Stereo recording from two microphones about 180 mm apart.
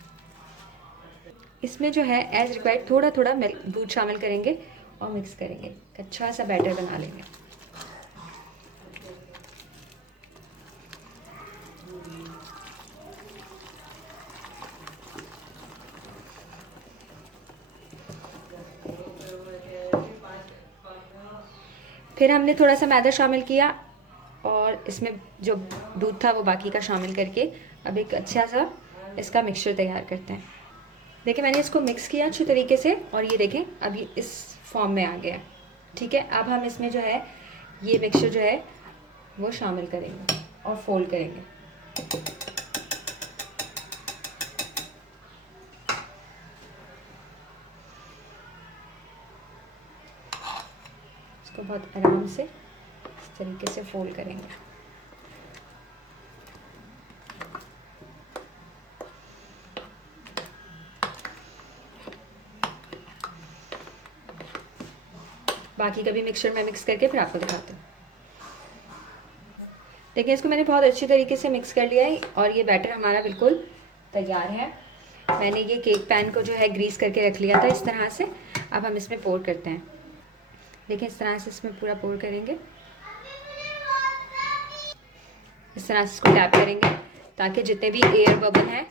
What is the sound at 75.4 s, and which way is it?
A woman's voice, 55° right (ahead or behind).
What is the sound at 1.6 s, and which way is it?
A woman's voice, 50° right (ahead or behind).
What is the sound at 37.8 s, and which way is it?
Speech, 50° right (ahead or behind).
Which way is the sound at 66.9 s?
50° right (ahead or behind).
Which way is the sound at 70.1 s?
50° right (ahead or behind).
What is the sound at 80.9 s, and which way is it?
A woman's voice, 55° right (ahead or behind).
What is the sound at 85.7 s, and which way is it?
A woman's voice, 50° right (ahead or behind).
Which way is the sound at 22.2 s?
50° right (ahead or behind).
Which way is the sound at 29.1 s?
40° right (ahead or behind).